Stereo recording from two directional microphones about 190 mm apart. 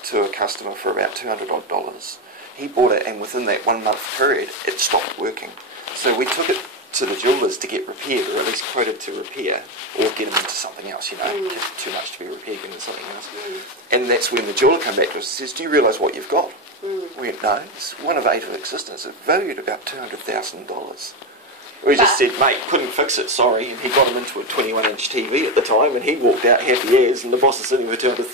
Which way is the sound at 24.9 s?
35° right (ahead or behind).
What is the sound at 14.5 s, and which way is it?
Speech, 55° right (ahead or behind).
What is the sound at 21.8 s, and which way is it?
Speech, 50° right (ahead or behind).